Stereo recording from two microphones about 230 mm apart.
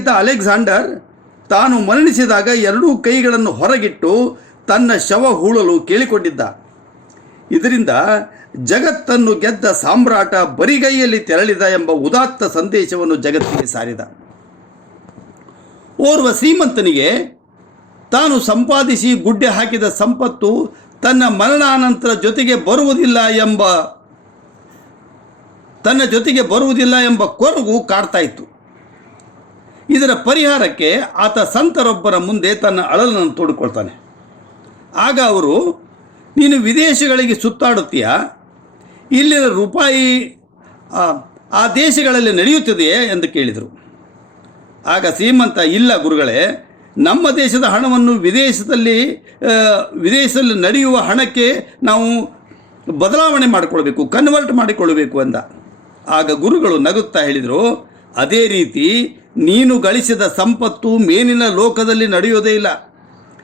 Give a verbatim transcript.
Alexander ತಾನು ಮರಣಿಸಿದಾಗ ಎರಡೂ ಕೈಗಳನ್ನು ಹೊರಗಿಟ್ಟು ತನ್ನ ಶವ ಹೂಳಲು ಕೇಳಿಕೊಂಡಿದ್ದ. ಇದರಿಂದ ಜಗತ್ತನ್ನು ಗೆದ್ದ ಸಾಮ್ರಾಟ ಬರಿಗೈಯಲ್ಲಿ ತೆರಳಿದ ಎಂಬ ಉದಾತ್ತ ಸಂದೇಶವನ್ನು ಜಗತ್ತಿಗೆ ಸಾರಿದ. ಓರ್ವ ಶ್ರೀಮಂತನಿಗೆ ತಾನು ಸಂಪಾದಿಸಿ ಗುಡ್ಡೆ ಹಾಕಿದ ಸಂಪತ್ತು ತನ್ನ ಮರಣಾನಂತರ ಜೊತೆಗೆ ಬರುವುದಿಲ್ಲ ಎಂಬ ತನ್ನ ಜೊತೆಗೆ ಬರುವುದಿಲ್ಲ ಎಂಬ ಕೊರಗು ಕಾಡ್ತಾ ಇತ್ತು. ಇದರ ಪರಿಹಾರಕ್ಕೆ ಆತ ಸಂತರೊಬ್ಬರ ಮುಂದೆ ತನ್ನ ಅಳಲನ್ನು ತೋಡಿಕೊಳ್ತಾನೆ. ಆಗ ಅವರು, ನೀನು ವಿದೇಶಗಳಿಗೆ ಸುತ್ತಾಡುತ್ತೀಯ, ಇಲ್ಲಿನ ರೂಪಾಯಿ ಆ ದೇಶಗಳಲ್ಲಿ ನಡೆಯುತ್ತದೆಯೇ ಎಂದು ಕೇಳಿದರು. ಆಗ ಶ್ರೀಮಂತ, ಇಲ್ಲ ಗುರುಗಳೇ, ನಮ್ಮ ದೇಶದ ಹಣವನ್ನು ವಿದೇಶದಲ್ಲಿ ವಿದೇಶದಲ್ಲಿ ನಡೆಯುವ ಹಣಕ್ಕೆ ನಾವು ಬದಲಾವಣೆ ಮಾಡಿಕೊಳ್ಬೇಕು, ಕನ್ವರ್ಟ್ ಮಾಡಿಕೊಳ್ಳಬೇಕು ಎಂದ. ಆಗ ಗುರುಗಳು ನಗುತ್ತಾ ಹೇಳಿದರು, ಅದೇ ರೀತಿ ನೀನು ಗಳಿಸಿದ ಸಂಪತ್ತು ಮೇಲಿನ ಲೋಕದಲ್ಲಿ ನಡೆಯೋದೇ ಇಲ್ಲ.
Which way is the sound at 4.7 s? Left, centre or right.
Right.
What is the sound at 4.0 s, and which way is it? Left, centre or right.
Speech, right.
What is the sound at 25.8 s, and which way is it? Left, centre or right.
Speech, right.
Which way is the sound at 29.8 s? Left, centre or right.
Right.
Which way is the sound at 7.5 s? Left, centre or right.
Right.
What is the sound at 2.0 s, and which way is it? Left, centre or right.
A man's voice, centre.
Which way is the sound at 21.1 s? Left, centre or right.
Right.